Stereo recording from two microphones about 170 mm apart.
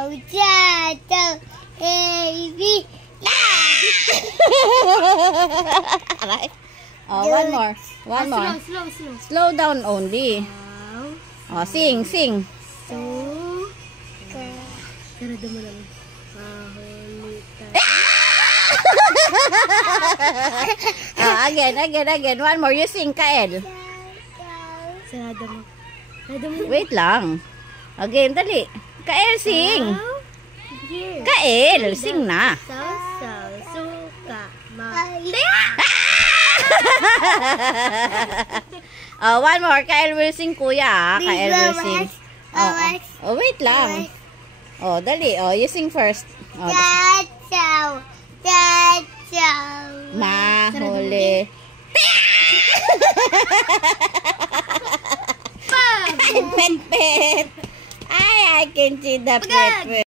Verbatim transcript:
Jatuh baby. Alright. Oh, one more. One more. Slow, slow, slow. Slow down only. Oh, sing, sing. So, karada mo lang. Oh, again, again, again. One more. You sing, Kael. Sarada mo. Wait lang. Again, dali. Kael, sing. Kael, sing na. Sausaw, suka, mali. Oh, one more. Kael will sing, kuya. Kael will sing. Oh, oh, wait lang. Oh, dali. Oh, you sing first. Oh, Chachaw. Chachaw. Mahuli. Pet, pet. Ay, I can see the pet, pet.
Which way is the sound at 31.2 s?
5° right (ahead or behind).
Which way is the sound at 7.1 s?
40° right (ahead or behind).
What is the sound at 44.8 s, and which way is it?
A woman's voice, 20° right (ahead or behind).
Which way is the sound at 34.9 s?
5° left (ahead or behind).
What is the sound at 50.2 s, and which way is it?
A child's voice, 40° right (ahead or behind).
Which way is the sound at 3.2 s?
40° right (ahead or behind).